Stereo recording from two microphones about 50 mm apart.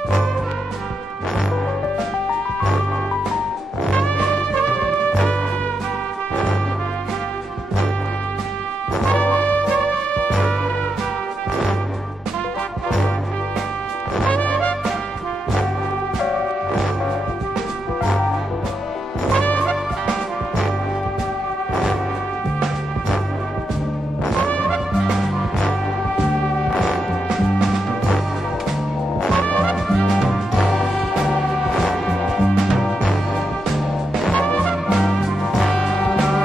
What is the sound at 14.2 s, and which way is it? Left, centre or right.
Music, left.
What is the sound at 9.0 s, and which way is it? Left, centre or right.
Music, left.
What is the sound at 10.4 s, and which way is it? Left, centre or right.
Music, left.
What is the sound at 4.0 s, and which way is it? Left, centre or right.
Music, left.